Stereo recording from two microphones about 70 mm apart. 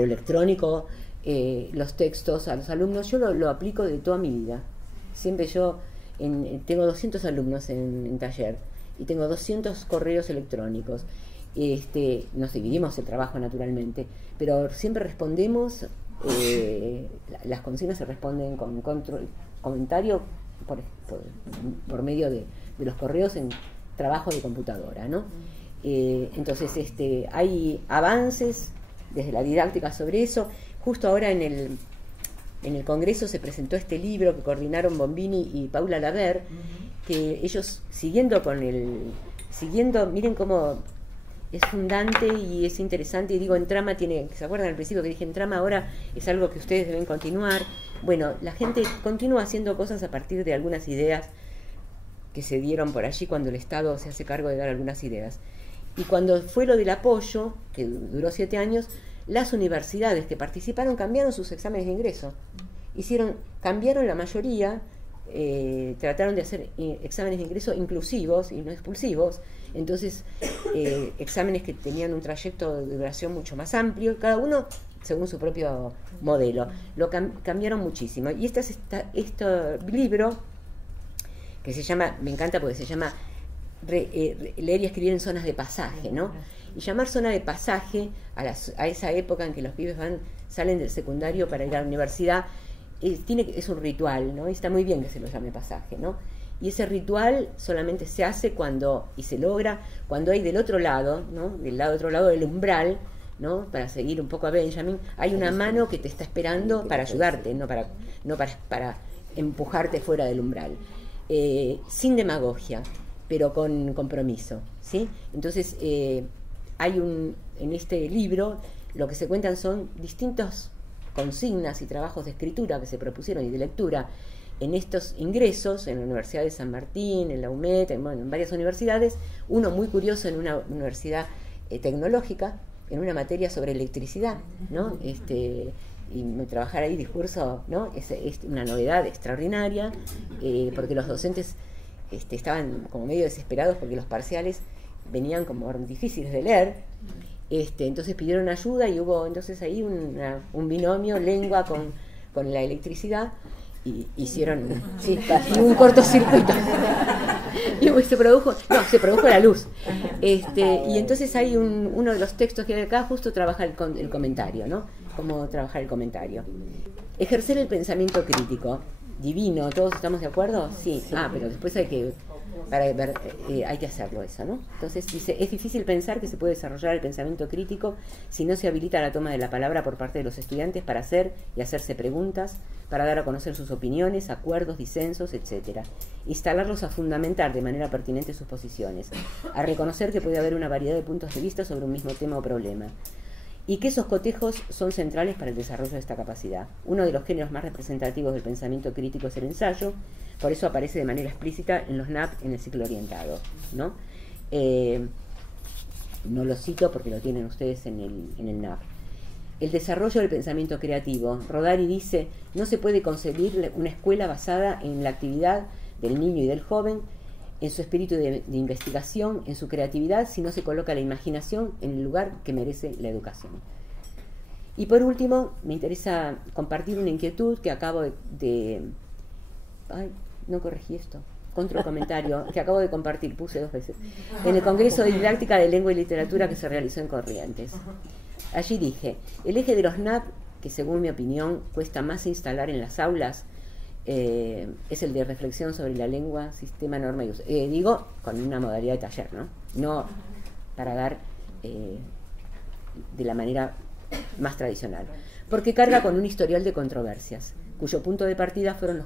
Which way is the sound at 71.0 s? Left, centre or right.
Centre.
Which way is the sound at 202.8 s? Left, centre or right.
Centre.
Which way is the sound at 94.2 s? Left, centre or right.
Centre.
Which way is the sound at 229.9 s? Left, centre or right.
Centre.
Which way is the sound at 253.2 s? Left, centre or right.
Centre.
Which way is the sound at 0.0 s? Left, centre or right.
Centre.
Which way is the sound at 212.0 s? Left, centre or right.
Centre.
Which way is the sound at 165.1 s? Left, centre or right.
Left.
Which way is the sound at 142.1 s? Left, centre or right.
Centre.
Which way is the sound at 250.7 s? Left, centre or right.
Centre.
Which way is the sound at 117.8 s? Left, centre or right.
Centre.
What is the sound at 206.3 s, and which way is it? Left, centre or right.
Speech, centre.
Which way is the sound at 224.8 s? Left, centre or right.
Centre.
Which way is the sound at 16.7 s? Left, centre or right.
Centre.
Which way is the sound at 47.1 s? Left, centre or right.
Centre.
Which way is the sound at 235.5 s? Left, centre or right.
Centre.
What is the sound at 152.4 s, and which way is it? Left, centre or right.
Speech, centre.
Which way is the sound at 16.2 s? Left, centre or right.
Centre.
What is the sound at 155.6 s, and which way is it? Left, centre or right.
A woman's voice, centre.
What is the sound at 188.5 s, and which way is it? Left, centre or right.
Speech, centre.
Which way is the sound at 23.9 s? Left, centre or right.
Centre.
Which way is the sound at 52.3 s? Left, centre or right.
Centre.